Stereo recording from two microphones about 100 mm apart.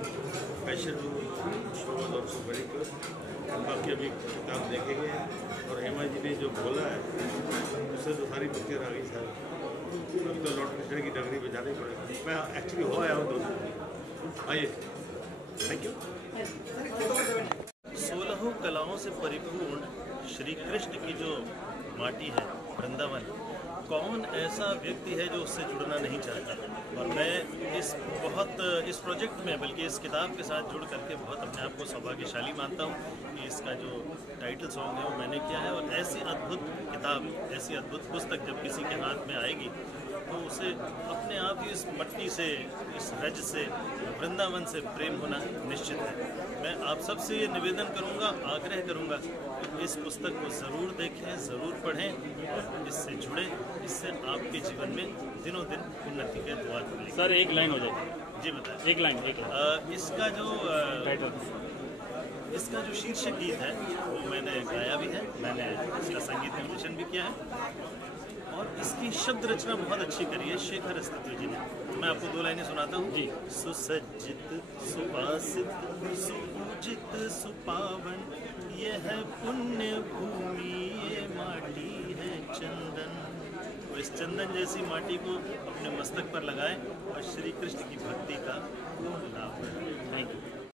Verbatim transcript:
Special show was also very good. बाकी अभी किताब देखेंगे और हेमा जी ने जो बोला है उससे तो सारी पिक्चर आ गई सर। अब तो लॉर्ड कृष्ण की डगरी बजानी पड़ेगी। मैं एक्चुअली हो आया हूँ दोस्तों, आइए। Thank you. सोलहों कलाओं से परिपूर्ण श्री कृष्ण की जो माटी है वृंदावन, कौन ऐसा व्यक्ति है जो उससे जुड़ना नहीं चाहता। और मैं इस बहुत इस प्रोजेक्ट में बल्कि इस किताब के साथ जुड़ करके बहुत अपने आप को सौभाग्यशाली मानता हूँ कि इसका जो टाइटल सॉन्ग है वो मैंने किया है। और ऐसी अद्भुत किताब, ऐसी अद्भुत पुस्तक जब किसी के हाथ में आएगी तो उसे अपने आप ही इस मट्टी से, इस रज से, वृंदावन से प्रेम होना निश्चित है। मैं आप सबसे ये निवेदन करूँगा, आग्रह करूँगा कि इस पुस्तक को ज़रूर देखें, ज़रूर पढ़ें और इससे जुड़ें। इससे आपके जीवन में दिनों दिन उन्नति के द्वार खुलेंगे। सर एक लाइन हो जाएगी। जी बताएं। एक लाइन एक लाइन। इसका जो टाइटल, इसका जो शीर्षक गीत है वो मैंने गाया भी है, मैंने इसका संगीत निर्देशन भी किया है और इसकी शब्द रचना बहुत अच्छी करी है शेखर अस्तित्व जी ने। मैं आपको दो लाइनें सुनाता हूँ जी। सुसज्जित सुवासित सुपूजित सुपावन, ये है पुण्य भूमि, ये माटी है चंदन। तो इस चंदन जैसी माटी को अपने मस्तक पर लगाएं और श्री कृष्ण की भक्ति का लाभ। Thank you.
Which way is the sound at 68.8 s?
10° right (ahead or behind).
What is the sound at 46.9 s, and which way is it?
Speech, 5° right (ahead or behind).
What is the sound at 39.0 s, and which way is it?
Speech, 10° right (ahead or behind).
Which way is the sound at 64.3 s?
10° right (ahead or behind).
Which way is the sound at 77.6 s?
10° right (ahead or behind).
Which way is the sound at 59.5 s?
5° right (ahead or behind).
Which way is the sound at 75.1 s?
10° right (ahead or behind).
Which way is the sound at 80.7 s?
5° right (ahead or behind).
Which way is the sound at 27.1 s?
10° right (ahead or behind).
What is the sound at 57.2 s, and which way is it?
A man's voice, 55° left (ahead or behind).